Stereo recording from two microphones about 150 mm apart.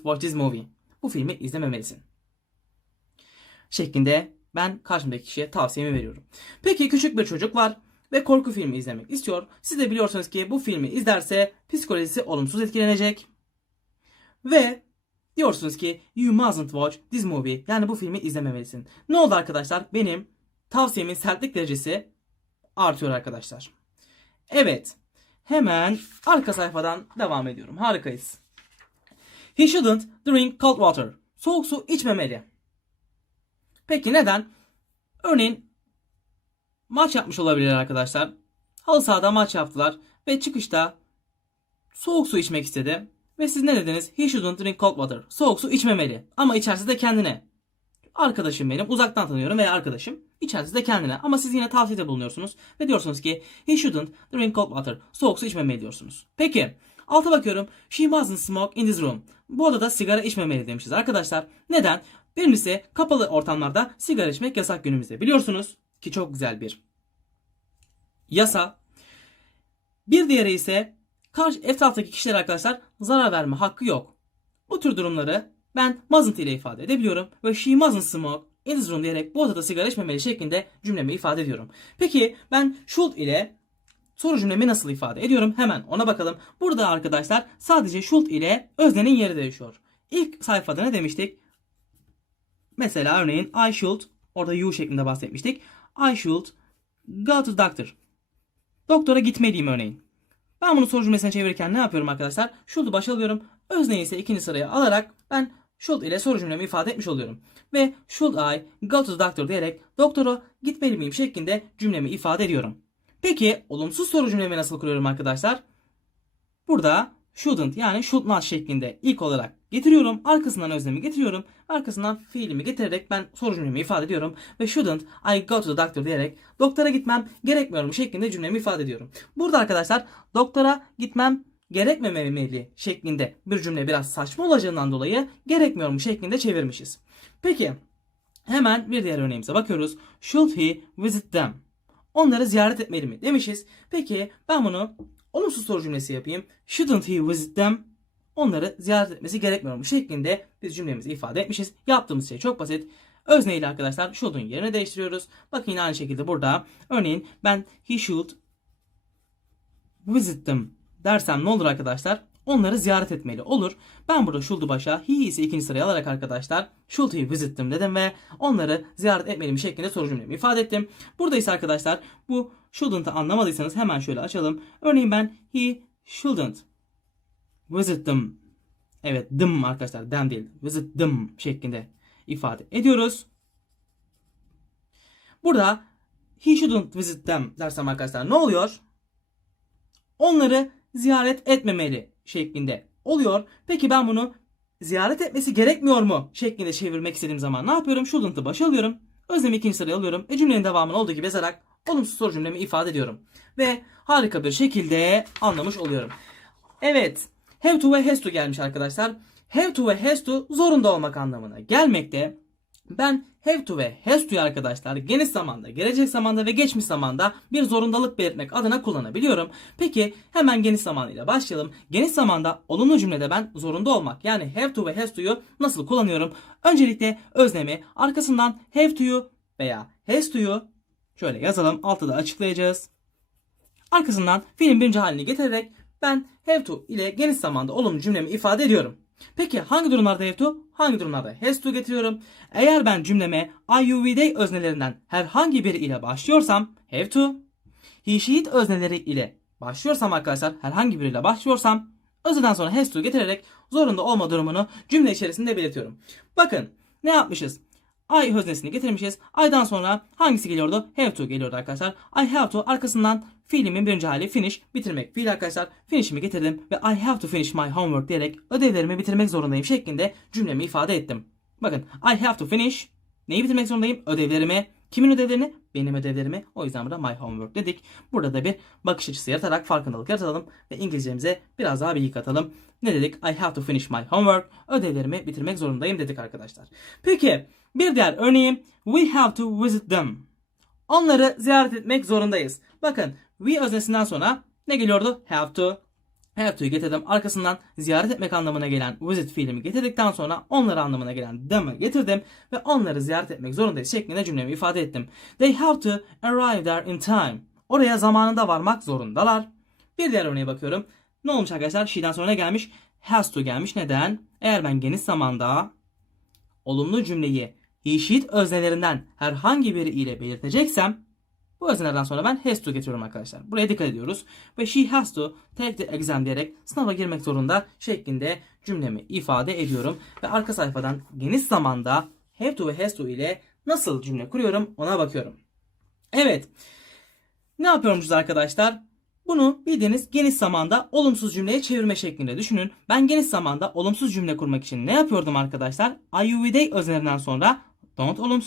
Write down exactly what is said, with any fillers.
watch this movie. Bu filmi izlememelisin şeklinde ben karşımdaki kişiye tavsiyemi veriyorum. Peki küçük bir çocuk var ve korku filmi izlemek istiyor. Siz de biliyorsunuz ki bu filmi izlerse psikolojisi olumsuz etkilenecek. Ve diyorsunuz ki you mustn't watch this movie. Yani bu filmi izlememelisin. Ne oldu arkadaşlar? Benim tavsiyemin sertlik derecesi artıyor arkadaşlar. Evet. Hemen arka sayfadan devam ediyorum. Harikayız. He shouldn't drink cold water. Soğuk su içmemeli. Peki neden? Örneğin maç yapmış olabilirler arkadaşlar. Halı sahada maç yaptılar ve çıkışta soğuk su içmek istedi. Ve siz ne dediniz? He shouldn't drink cold water. Soğuk su içmemeli. Ama içerse de kendine. Arkadaşım benim. Uzaktan tanıyorum veya arkadaşım. İçerse de kendine. Ama siz yine tavsiyede bulunuyorsunuz. Ve diyorsunuz ki he shouldn't drink cold water. Soğuk su içmemeli diyorsunuz. Peki. Alta bakıyorum. She mustn't smoke in this room. Bu odada sigara içmemeli demişiz arkadaşlar. Neden? Birincisi kapalı ortamlarda sigara içmek yasak günümüzde. Biliyorsunuz ki çok güzel bir yasa. Bir diğeri ise karşı etraftaki kişilere arkadaşlar zarar verme hakkı yok. Bu tür durumları ben mustn't ile ifade edebiliyorum. Ve she mustn't smoke in this room diyerek bu odada sigara içmemeli şeklinde cümlemi ifade ediyorum. Peki ben should ile soru cümlemi nasıl ifade ediyorum? Hemen ona bakalım. Burada arkadaşlar sadece should ile öznenin yeri değişiyor. İlk sayfada ne demiştik? Mesela örneğin I should, orada you şeklinde bahsetmiştik. I should go to the doctor. Doktora gitmeliyim örneğin. Ben bunu soru cümlesine çevirirken ne yapıyorum arkadaşlar? Should'u başa alıyorum. Özneyi ise ikinci sıraya alarak ben should ile soru cümlemi ifade etmiş oluyorum. Ve should I go to the doctor diyerek doktora gitmeli miyim şeklinde cümlemi ifade ediyorum. Peki olumsuz soru cümlemi nasıl kuruyorum arkadaşlar? Burada shouldn't yani should not şeklinde ilk olarak getiriyorum. Arkasından öznemi getiriyorum. Arkasından fiilimi getirerek ben soru cümlemi ifade ediyorum. Ve shouldn't I go to the doctor diyerek doktora gitmem gerekmiyor mu şeklinde cümlemi ifade ediyorum. Burada arkadaşlar doktora gitmem gerekmemeli şeklinde bir cümle biraz saçma olacağından dolayı gerekmiyor mu şeklinde çevirmişiz. Peki hemen bir diğer örneğimize bakıyoruz. Should he visit them? Onları ziyaret etmeli mi demişiz. Peki ben bunu olumsuz soru cümlesi yapayım. Shouldn't he visit them? Onları ziyaret etmesi gerekmiyor mu şeklinde biz cümlemizi ifade etmişiz. Yaptığımız şey çok basit. Özne ile arkadaşlar should'un yerini değiştiriyoruz. Bakın yine aynı şekilde burada. Örneğin ben he should visit them dersem ne olur arkadaşlar? Onları ziyaret etmeli olur. Ben burada should'u başa, he ise ikinci sıraya alarak arkadaşlar should he visit them dedim ve onları ziyaret etmeli mi şeklinde soru cümlemi ifade ettim. Burada ise arkadaşlar bu shouldn't'ı anlamadıysanız hemen şöyle açalım. Örneğin ben he shouldn't visit them. Evet them arkadaşlar, them değil. Visit them şeklinde ifade ediyoruz. Burada he shouldn't visit them dersem arkadaşlar ne oluyor? onları ziyaret etmemeli şeklinde oluyor. Peki ben bunu ziyaret etmesi gerekmiyor mu şeklinde çevirmek istediğim zaman ne yapıyorum? Shouldn't'ı başa alıyorum. Özlemi ikinci sıraya alıyorum. E cümlenin devamını olduğu gibi yazarak olumsuz soru cümlemi ifade ediyorum. Ve harika bir şekilde anlamış oluyorum. Evet. Have to ve has to gelmiş arkadaşlar. Have to ve has to zorunda olmak anlamına gelmekte. Ben have to ve has to'yu arkadaşlar geniş zamanda, gelecek zamanda ve geçmiş zamanda bir zorundalık belirtmek adına kullanabiliyorum. Peki hemen geniş zamanıyla başlayalım. Geniş zamanda olumlu cümlede ben zorunda olmak yani have to ve has to'yu nasıl kullanıyorum? Öncelikle öznemi, arkasından have to'yu veya has to'yu şöyle yazalım. Altta da açıklayacağız. Arkasından fiilin birinci halini getirerek ben have to ile geniş zamanda olumlu cümlemi ifade ediyorum. Peki hangi durumlarda have to, hangi durumlarda has to getiriyorum? Eğer ben cümleme I, you, we, they öznelerinden herhangi biri ile başlıyorsam have to, he, she, it özneleri ile başlıyorsam arkadaşlar herhangi biriyle başlıyorsam özneden sonra has to getirerek zorunda olma durumunu cümle içerisinde belirtiyorum. Bakın ne yapmışız? I öznesini getirmişiz. I'dan sonra hangisi geliyordu? Have to geliyordu arkadaşlar. I have to arkasından fiilimin birinci hali finish, bitirmek. Fiil arkadaşlar finish'imi getirdim ve I have to finish my homework diyerek ödevlerimi bitirmek zorundayım şeklinde cümlemi ifade ettim. Bakın I have to finish. Neyi bitirmek zorundayım? Ödevlerimi. Kimin ödevlerini? Benim ödevlerimi. O yüzden burada my homework dedik. Burada da bir bakış açısı yaratarak farkındalık yaratalım ve İngilizcemize biraz daha bilgi katalım. Ne dedik? I have to finish my homework. Ödevlerimi bitirmek zorundayım dedik arkadaşlar. Peki bir diğer örneğim we have to visit them. Onları ziyaret etmek zorundayız. Bakın we öznesinden sonra ne geliyordu? Have to. Have to'yu getirdim. Arkasından ziyaret etmek anlamına gelen visit fiilimi getirdikten sonra onları anlamına gelen them'ı getirdim ve onları ziyaret etmek zorundayız şeklinde cümlemi ifade ettim. They have to arrive there in time. Oraya zamanında varmak zorundalar. Bir diğer örneğe bakıyorum. Ne olmuş arkadaşlar? She'den sonra ne gelmiş? Has to gelmiş. Neden? Eğer ben geniş zamanda olumlu cümleyi he, she, it öznelerinden herhangi biri ile belirteceksem bu öznelerden sonra ben has to getiriyorum arkadaşlar. Buraya dikkat ediyoruz. Ve she has to take the exam diyerek sınava girmek zorunda şeklinde cümlemi ifade ediyorum. Ve arka sayfadan geniş zamanda have to ve has to ile nasıl cümle kuruyorum ona bakıyorum. Evet. Ne yapıyormuşuz arkadaşlar? Bunu bildiğiniz geniş zamanda olumsuz cümleye çevirme şeklinde düşünün. Ben geniş zamanda olumsuz cümle kurmak için ne yapıyordum arkadaşlar? I, you, we, they öznelerinden sonra don't olumsuz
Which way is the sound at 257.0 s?
40° left (ahead or behind).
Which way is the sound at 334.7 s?
25° left (ahead or behind).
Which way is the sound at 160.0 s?
40° left (ahead or behind).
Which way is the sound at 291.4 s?
15° left (ahead or behind).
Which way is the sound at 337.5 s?
40° left (ahead or behind).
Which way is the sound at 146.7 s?
35° left (ahead or behind).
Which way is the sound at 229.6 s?
25° left (ahead or behind).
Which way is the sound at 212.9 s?
25° left (ahead or behind).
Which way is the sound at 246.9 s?
35° left (ahead or behind).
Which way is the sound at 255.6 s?
30° left (ahead or behind).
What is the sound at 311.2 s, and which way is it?
Speech, 45° left (ahead or behind).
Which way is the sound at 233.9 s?
50° left (ahead or behind).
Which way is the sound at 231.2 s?
45° left (ahead or behind).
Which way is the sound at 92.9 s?
55° left (ahead or behind).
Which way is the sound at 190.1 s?
35° left (ahead or behind).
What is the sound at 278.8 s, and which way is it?
Speech, 35° left (ahead or behind).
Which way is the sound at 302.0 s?
30° left (ahead or behind).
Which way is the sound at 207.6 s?
35° left (ahead or behind).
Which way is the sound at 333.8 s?
10° left (ahead or behind).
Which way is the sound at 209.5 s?
30° left (ahead or behind).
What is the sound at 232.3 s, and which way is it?
Speech, 55° left (ahead or behind).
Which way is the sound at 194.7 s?
20° left (ahead or behind).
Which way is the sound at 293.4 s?
35° left (ahead or behind).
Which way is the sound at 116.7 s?
45° left (ahead or behind).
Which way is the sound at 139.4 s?
40° left (ahead or behind).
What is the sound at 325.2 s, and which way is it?
Speech, 35° left (ahead or behind).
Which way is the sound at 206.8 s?
Centre (ahead or behind).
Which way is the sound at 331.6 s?
30° left (ahead or behind).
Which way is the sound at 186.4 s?
45° left (ahead or behind).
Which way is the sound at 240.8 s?
25° left (ahead or behind).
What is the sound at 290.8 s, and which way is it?
Speech, 30° left (ahead or behind).